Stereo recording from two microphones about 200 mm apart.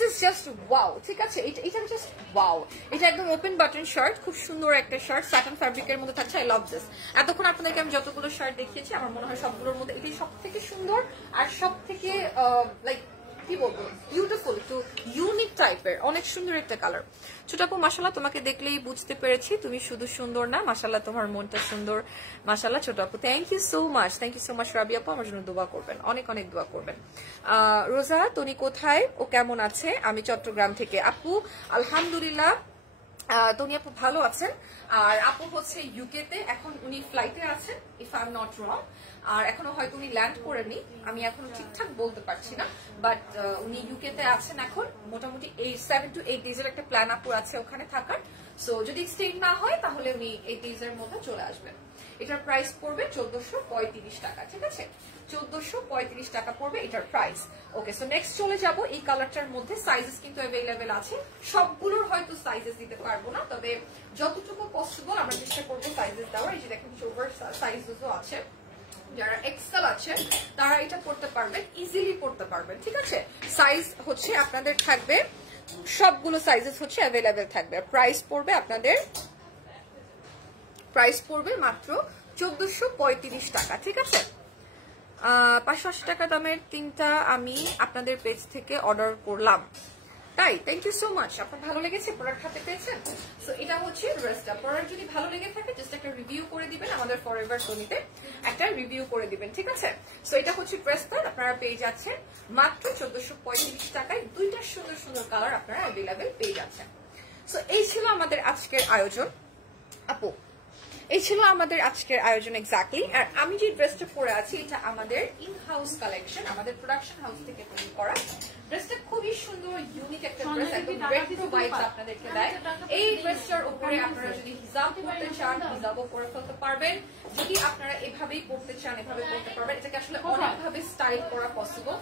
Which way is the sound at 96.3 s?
10° left (ahead or behind).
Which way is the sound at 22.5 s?
10° left (ahead or behind).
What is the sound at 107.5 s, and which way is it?
A woman's voice, 10° left (ahead or behind).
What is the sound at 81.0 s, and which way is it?
A woman's voice, 15° left (ahead or behind).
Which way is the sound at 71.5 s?
10° left (ahead or behind).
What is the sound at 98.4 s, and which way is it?
A woman's voice, 10° left (ahead or behind).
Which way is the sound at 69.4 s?
10° left (ahead or behind).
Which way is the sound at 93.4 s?
10° left (ahead or behind).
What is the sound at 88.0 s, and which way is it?
A woman's voice, 10° left (ahead or behind).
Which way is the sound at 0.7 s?
15° left (ahead or behind).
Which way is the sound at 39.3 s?
10° left (ahead or behind).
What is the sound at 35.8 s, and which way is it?
A woman's voice, 10° left (ahead or behind).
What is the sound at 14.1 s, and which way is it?
A woman's voice, 15° left (ahead or behind).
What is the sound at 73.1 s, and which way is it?
A woman's voice, 15° left (ahead or behind).